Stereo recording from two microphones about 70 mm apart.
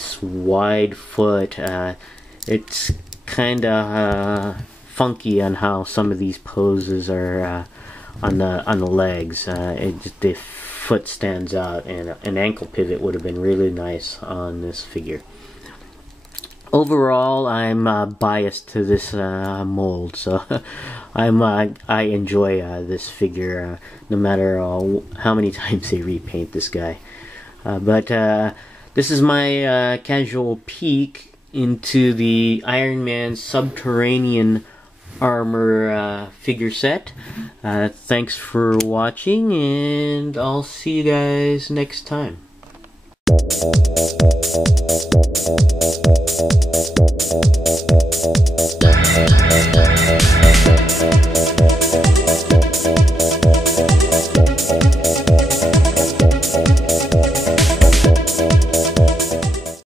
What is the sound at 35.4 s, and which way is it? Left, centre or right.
Speech, centre.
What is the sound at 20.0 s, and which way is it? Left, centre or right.
Speech, centre.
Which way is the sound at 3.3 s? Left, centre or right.
Centre.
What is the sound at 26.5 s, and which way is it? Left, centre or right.
Speech, left.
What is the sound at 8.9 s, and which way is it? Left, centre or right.
Speech, left.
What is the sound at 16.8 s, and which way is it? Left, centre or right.
Speech, left.